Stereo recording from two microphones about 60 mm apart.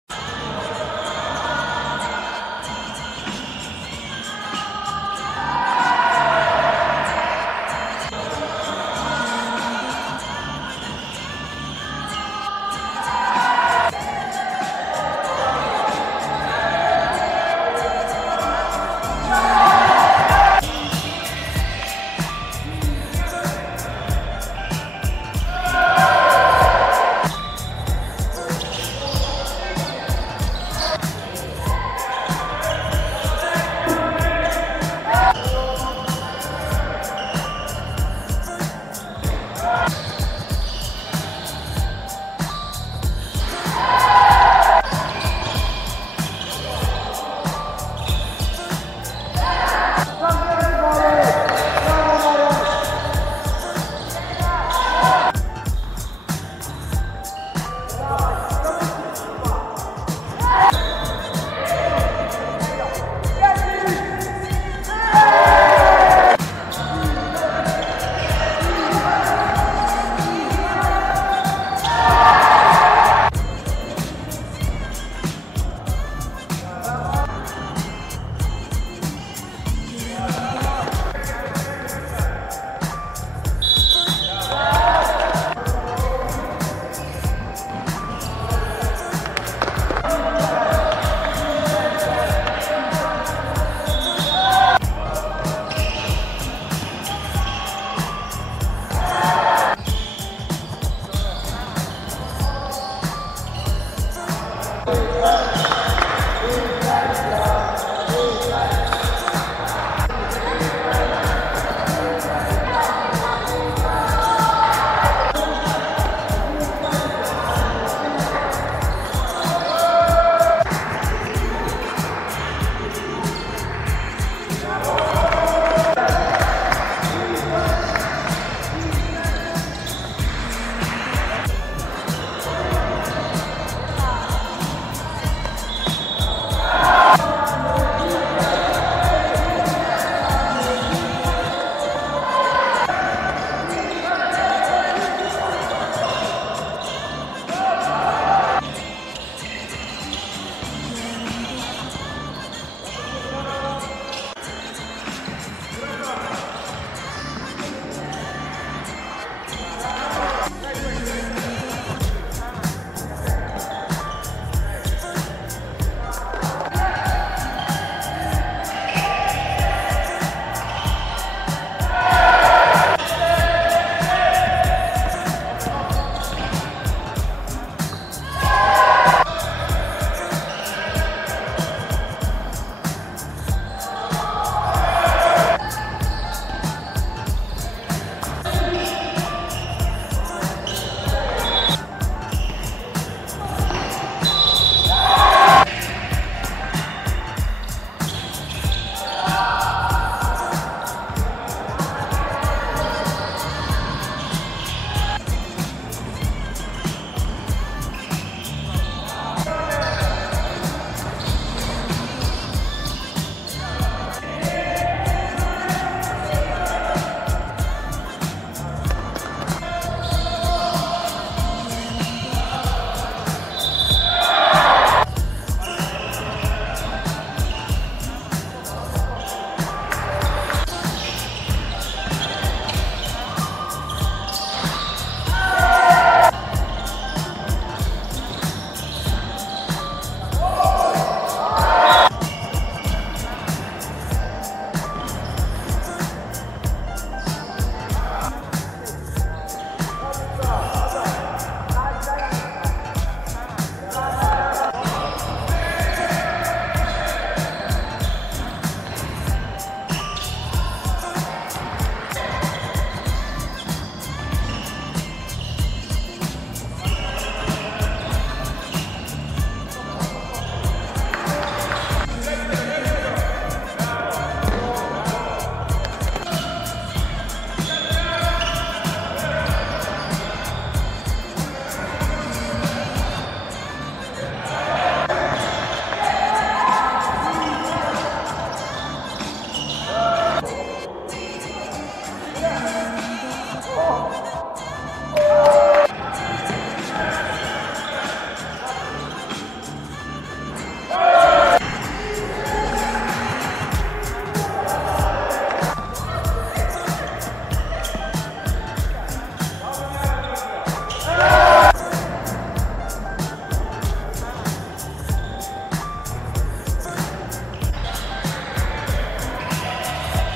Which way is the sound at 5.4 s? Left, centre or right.
Centre.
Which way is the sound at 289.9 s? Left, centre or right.
Centre.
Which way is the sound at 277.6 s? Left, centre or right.
Centre.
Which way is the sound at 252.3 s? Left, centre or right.
Centre.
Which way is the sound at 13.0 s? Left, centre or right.
Centre.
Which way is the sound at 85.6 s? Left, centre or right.
Centre.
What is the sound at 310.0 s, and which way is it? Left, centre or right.
Music, centre.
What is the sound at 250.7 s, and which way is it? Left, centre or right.
Music, centre.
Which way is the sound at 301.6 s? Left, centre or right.
Centre.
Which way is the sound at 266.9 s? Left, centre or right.
Centre.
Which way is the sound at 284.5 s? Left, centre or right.
Centre.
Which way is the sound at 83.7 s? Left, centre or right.
Centre.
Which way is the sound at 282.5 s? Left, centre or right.
Centre.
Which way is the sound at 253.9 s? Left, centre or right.
Right.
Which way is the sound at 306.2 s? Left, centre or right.
Centre.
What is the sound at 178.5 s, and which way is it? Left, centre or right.
Music, centre.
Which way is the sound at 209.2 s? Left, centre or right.
Centre.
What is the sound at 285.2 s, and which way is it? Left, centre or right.
Basketball bounce, centre.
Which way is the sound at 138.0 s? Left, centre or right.
Centre.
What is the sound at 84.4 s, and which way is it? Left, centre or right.
Music, right.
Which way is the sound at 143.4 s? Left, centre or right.
Centre.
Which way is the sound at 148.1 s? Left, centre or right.
Centre.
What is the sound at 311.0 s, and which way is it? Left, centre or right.
Music, right.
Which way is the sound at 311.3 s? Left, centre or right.
Right.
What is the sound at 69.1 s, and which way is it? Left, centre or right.
Music, centre.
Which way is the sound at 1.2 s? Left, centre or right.
Centre.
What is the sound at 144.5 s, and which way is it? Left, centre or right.
Music, centre.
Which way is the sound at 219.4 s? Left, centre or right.
Centre.